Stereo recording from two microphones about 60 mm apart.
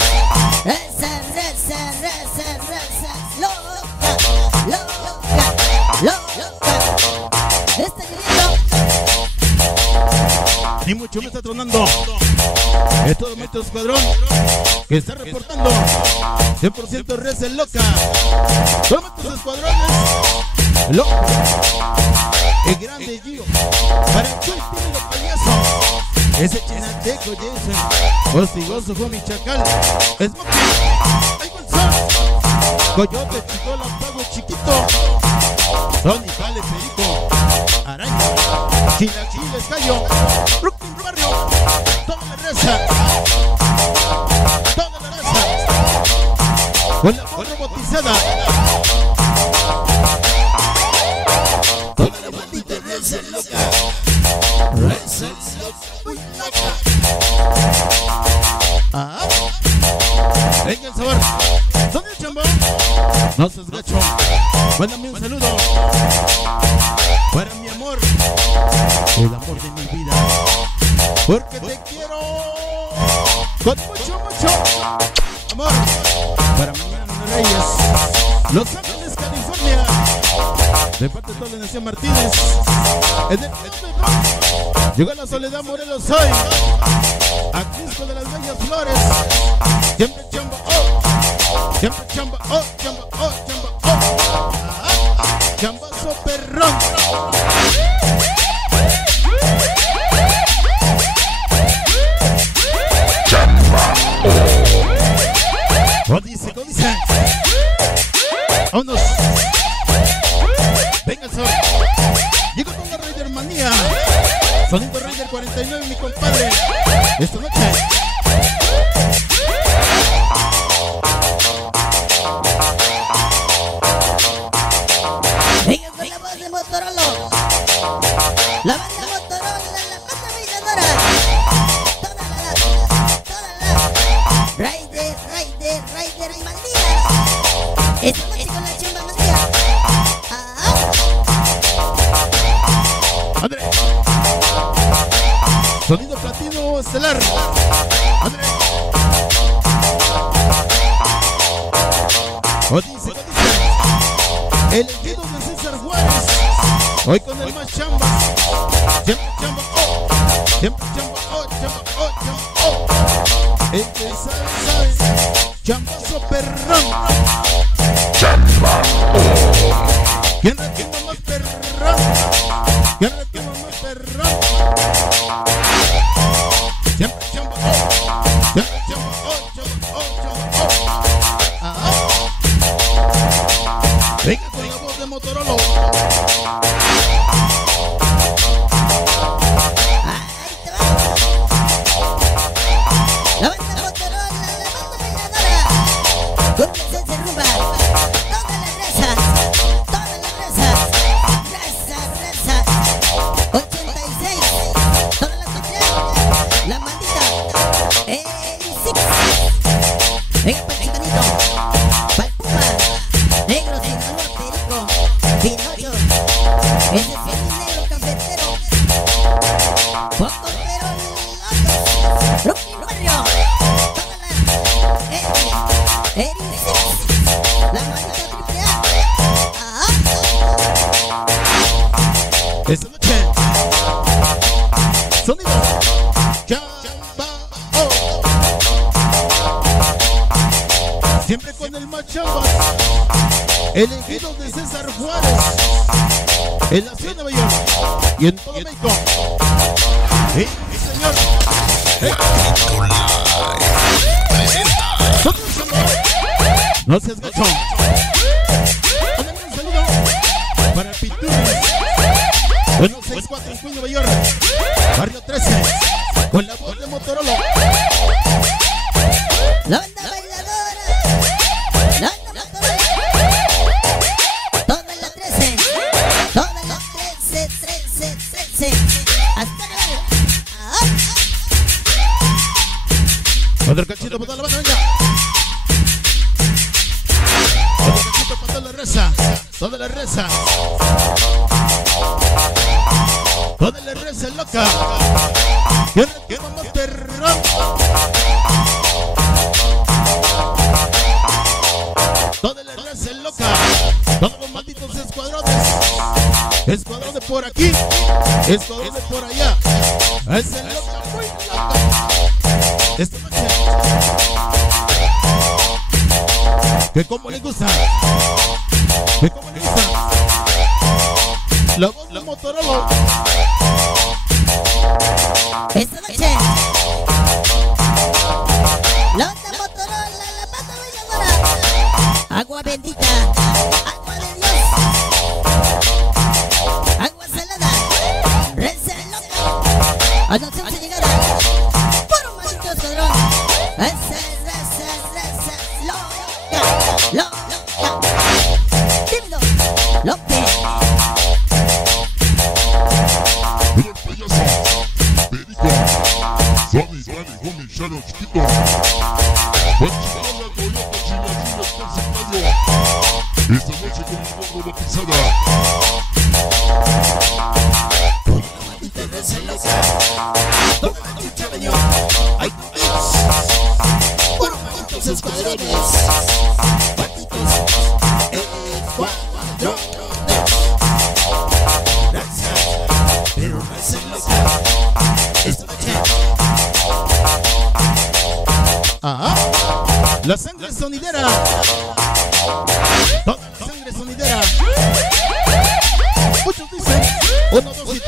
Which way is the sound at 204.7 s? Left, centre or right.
Right.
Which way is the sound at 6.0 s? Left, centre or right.
Centre.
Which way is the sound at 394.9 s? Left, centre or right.
Centre.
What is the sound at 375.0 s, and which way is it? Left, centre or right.
Music, centre.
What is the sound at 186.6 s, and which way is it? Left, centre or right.
Music, right.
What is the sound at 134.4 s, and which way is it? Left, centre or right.
Music, centre.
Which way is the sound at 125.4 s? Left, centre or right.
Centre.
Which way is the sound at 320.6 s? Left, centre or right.
Centre.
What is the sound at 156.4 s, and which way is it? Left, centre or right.
Music, centre.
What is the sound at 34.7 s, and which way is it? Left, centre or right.
Music, right.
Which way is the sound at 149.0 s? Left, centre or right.
Right.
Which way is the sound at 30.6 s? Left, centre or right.
Centre.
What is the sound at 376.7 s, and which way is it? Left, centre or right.
Music, right.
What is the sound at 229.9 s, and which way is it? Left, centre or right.
Music, right.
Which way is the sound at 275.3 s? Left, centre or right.
Right.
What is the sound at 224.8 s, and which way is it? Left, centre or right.
Music, centre.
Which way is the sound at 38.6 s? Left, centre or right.
Right.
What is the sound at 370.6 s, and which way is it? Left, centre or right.
Music, centre.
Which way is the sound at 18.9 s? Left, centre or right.
Centre.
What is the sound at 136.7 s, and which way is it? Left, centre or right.
Music, centre.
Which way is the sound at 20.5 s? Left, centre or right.
Right.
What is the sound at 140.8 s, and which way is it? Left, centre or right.
Music, right.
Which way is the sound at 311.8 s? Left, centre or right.
Right.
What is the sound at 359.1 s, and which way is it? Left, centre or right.
Music, right.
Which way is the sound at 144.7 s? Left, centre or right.
Right.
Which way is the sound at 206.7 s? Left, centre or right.
Centre.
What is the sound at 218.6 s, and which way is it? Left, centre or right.
Music, right.